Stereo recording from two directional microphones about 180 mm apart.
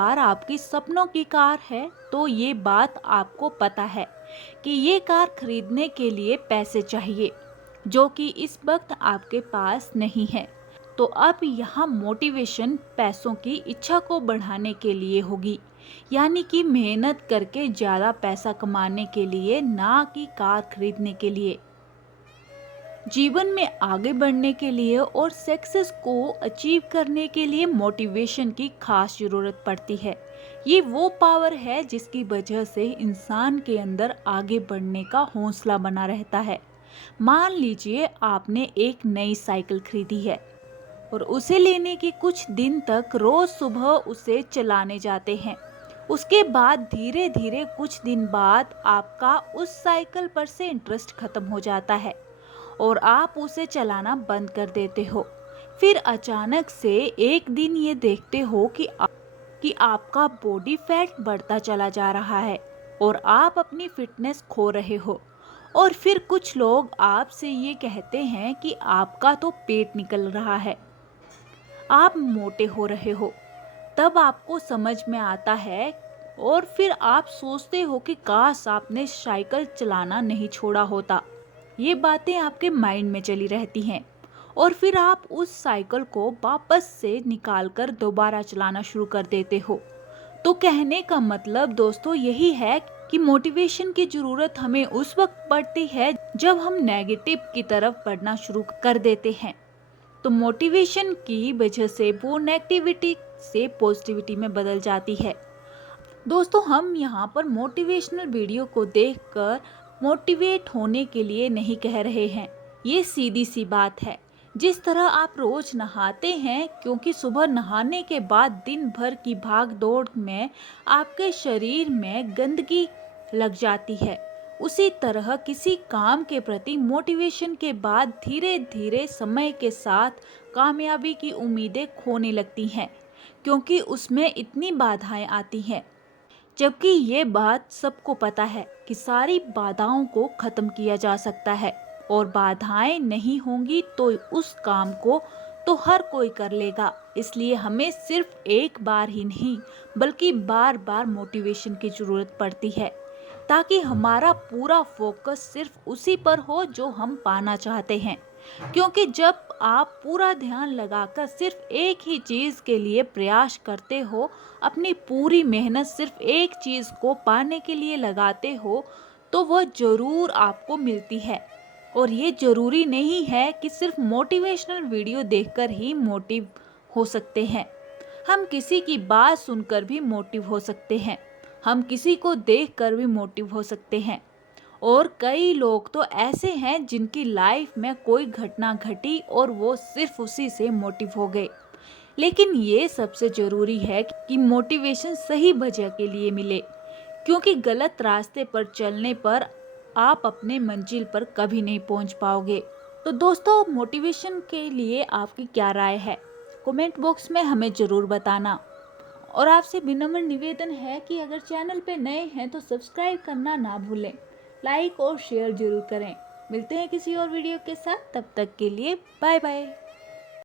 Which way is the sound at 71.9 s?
35° right (ahead or behind).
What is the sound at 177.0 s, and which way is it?
Speech, 30° right (ahead or behind).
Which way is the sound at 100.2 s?
30° right (ahead or behind).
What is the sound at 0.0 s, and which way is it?
Speech, 35° right (ahead or behind).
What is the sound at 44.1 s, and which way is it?
A woman's voice, 40° right (ahead or behind).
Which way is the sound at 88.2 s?
35° right (ahead or behind).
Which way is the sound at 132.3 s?
35° right (ahead or behind).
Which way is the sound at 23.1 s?
35° right (ahead or behind).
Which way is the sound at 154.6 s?
35° right (ahead or behind).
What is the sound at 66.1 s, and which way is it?
Speech, 35° right (ahead or behind).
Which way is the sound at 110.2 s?
30° right (ahead or behind).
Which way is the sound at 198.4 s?
30° right (ahead or behind).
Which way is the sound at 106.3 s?
25° right (ahead or behind).